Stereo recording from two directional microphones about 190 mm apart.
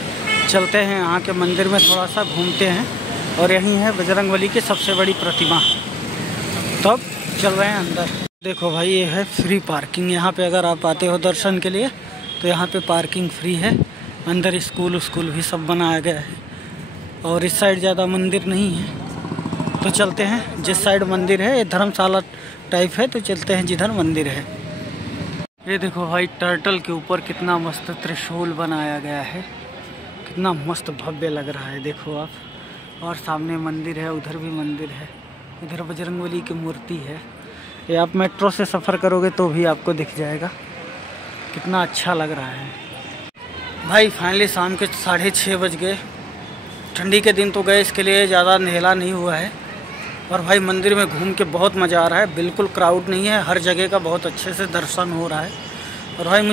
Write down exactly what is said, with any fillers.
चलते हैं यहाँ के मंदिर में, थोड़ा सा घूमते हैं। और यहीं है बजरंगबली की सबसे बड़ी प्रतिमा। तब चल रहे हैं अंदर। देखो भाई, ये है फ्री पार्किंग। यहाँ पे अगर आप आते हो दर्शन के लिए तो यहाँ पे पार्किंग फ्री है। अंदर स्कूल स्कूल भी सब बनाया गया है। और इस साइड ज़्यादा मंदिर नहीं है, तो चलते हैं जिस साइड मंदिर है। ये धर्मशाला टाइप है, तो चलते हैं जिधर मंदिर है। ये देखो भाई, टर्टल के ऊपर कितना मस्त त्रिशूल बनाया गया है, कितना मस्त भव्य लग रहा है। देखो आप, और सामने मंदिर है, उधर भी मंदिर है, इधर बजरंगबली की मूर्ति है। ये आप मेट्रो से सफ़र करोगे तो भी आपको दिख जाएगा। कितना अच्छा लग रहा है भाई। फाइनली शाम के साढ़े छः बज गए। ठंडी के दिन तो गए, इसके लिए ज़्यादा अंधेरा नहीं हुआ है। और भाई मंदिर में घूम के बहुत मज़ा आ रहा है। बिल्कुल क्राउड नहीं है, हर जगह का बहुत अच्छे से दर्शन हो रहा है। और भाई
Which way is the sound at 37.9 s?
10° right (ahead or behind).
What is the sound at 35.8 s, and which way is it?
Speech, 5° left (ahead or behind).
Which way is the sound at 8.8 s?
5° left (ahead or behind).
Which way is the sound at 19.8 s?
Centre (ahead or behind).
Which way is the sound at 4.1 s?
5° left (ahead or behind).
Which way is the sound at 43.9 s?
5° left (ahead or behind).